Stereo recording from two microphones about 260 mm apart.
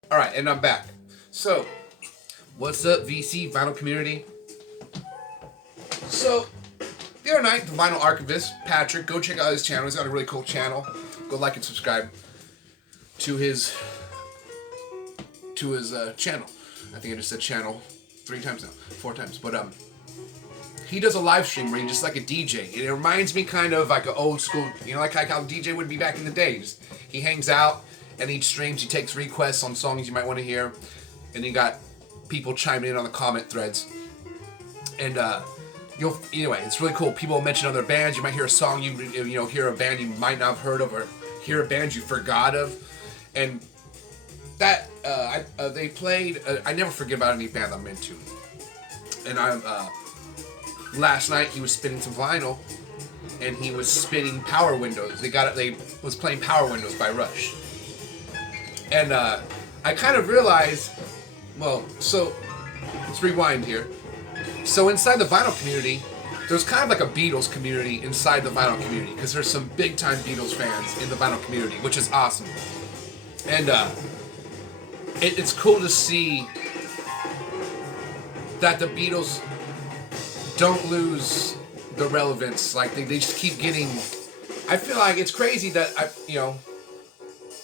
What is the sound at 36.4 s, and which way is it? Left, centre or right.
Speech, centre.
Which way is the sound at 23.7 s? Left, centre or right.
Centre.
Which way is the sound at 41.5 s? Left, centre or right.
Centre.